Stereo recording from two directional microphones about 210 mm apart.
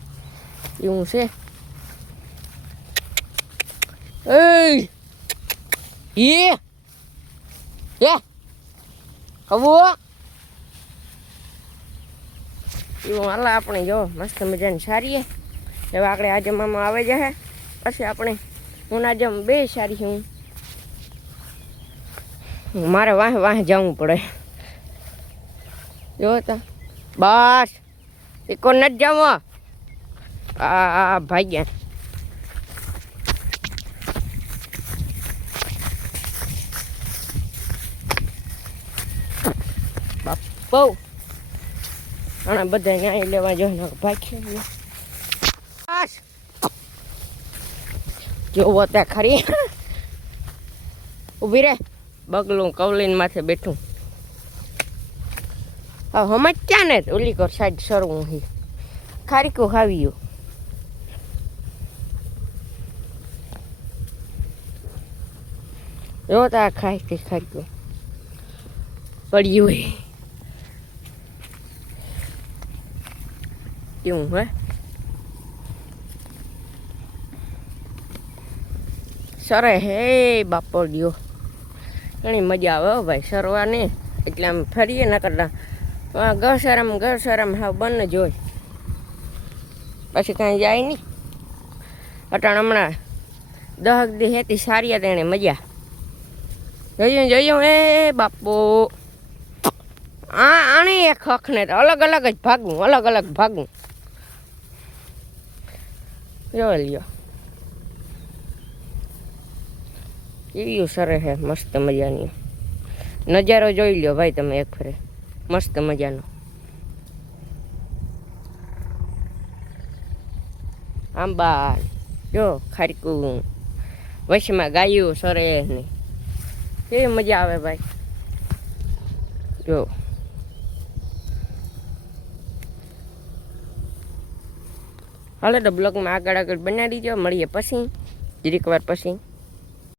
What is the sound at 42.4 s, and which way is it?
Speech, 20° left (ahead or behind).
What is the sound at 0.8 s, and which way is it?
Speech, 15° right (ahead or behind).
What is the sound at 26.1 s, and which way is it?
Speech, 25° right (ahead or behind).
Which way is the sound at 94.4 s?
35° left (ahead or behind).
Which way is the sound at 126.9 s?
15° left (ahead or behind).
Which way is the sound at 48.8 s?
10° right (ahead or behind).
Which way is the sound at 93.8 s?
15° left (ahead or behind).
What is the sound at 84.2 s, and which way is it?
Speech, 20° left (ahead or behind).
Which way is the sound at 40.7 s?
25° left (ahead or behind).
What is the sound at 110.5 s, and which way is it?
Speech, 5° right (ahead or behind).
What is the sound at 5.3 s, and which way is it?
Vehicle, 20° right (ahead or behind).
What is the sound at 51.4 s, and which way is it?
Speech, 25° right (ahead or behind).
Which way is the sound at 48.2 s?
25° right (ahead or behind).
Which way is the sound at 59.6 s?
5° right (ahead or behind).